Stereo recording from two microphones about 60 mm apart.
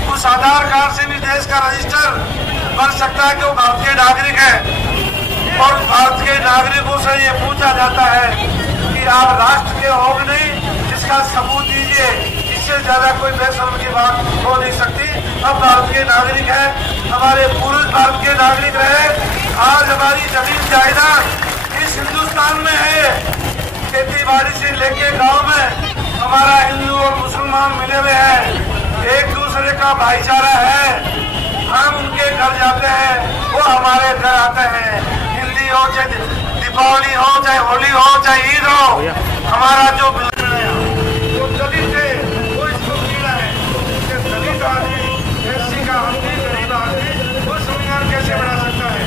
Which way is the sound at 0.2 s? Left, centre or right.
Centre.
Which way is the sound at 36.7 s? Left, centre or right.
Centre.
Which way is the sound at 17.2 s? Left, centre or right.
Right.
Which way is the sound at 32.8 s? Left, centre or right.
Right.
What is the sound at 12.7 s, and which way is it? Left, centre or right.
A man's voice, right.